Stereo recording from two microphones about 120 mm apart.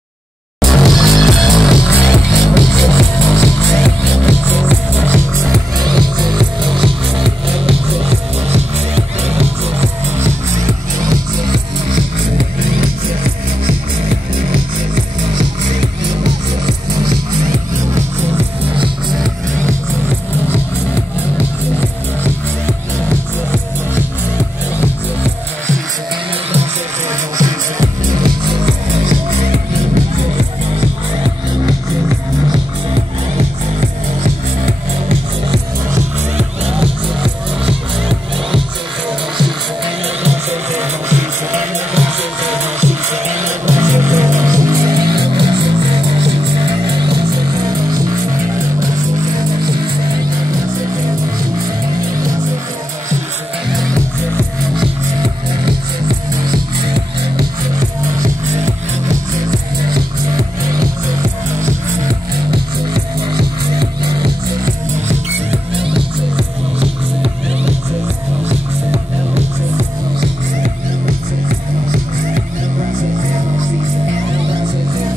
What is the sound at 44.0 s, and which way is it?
Music, 25° right (ahead or behind).